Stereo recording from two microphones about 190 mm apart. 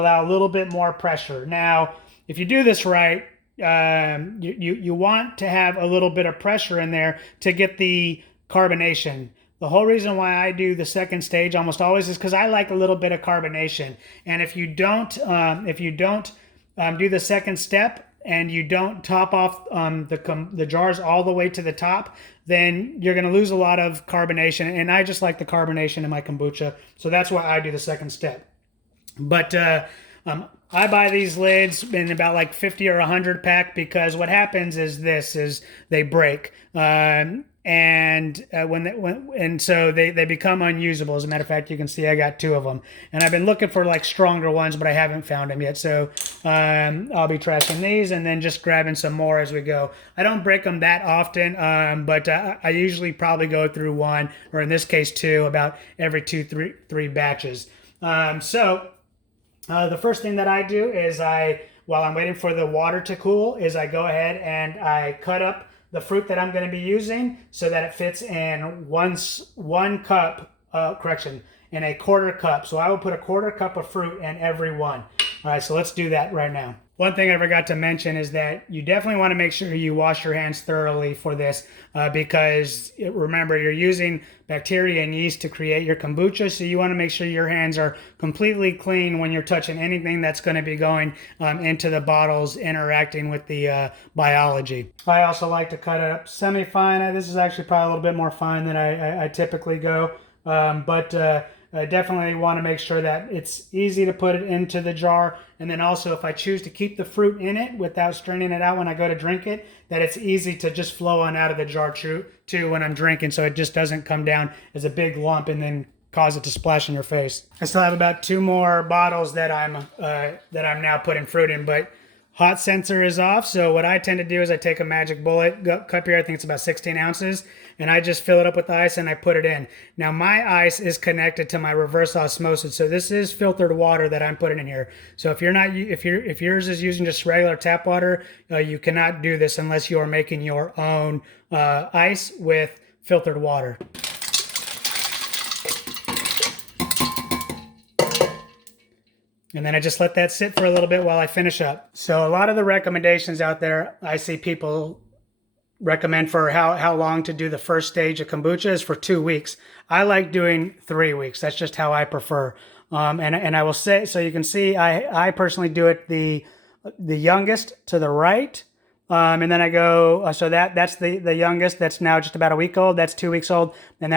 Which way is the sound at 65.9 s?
35° left (ahead or behind).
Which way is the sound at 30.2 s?
45° left (ahead or behind).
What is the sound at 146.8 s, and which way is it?
Music, centre (ahead or behind).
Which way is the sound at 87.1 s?
55° left (ahead or behind).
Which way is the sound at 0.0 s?
35° left (ahead or behind).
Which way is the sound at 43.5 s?
40° left (ahead or behind).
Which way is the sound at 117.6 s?
20° right (ahead or behind).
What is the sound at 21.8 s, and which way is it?
Speech, 50° left (ahead or behind).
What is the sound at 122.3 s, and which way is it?
Speech, 40° left (ahead or behind).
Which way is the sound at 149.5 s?
50° left (ahead or behind).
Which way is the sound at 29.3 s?
60° left (ahead or behind).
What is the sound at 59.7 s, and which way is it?
Speech, 40° left (ahead or behind).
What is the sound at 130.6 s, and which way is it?
Speech, 50° left (ahead or behind).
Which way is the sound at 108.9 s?
40° left (ahead or behind).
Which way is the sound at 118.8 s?
Centre (ahead or behind).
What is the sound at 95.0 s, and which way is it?
Speech, 30° left (ahead or behind).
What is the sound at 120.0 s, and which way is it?
Speech, 40° left (ahead or behind).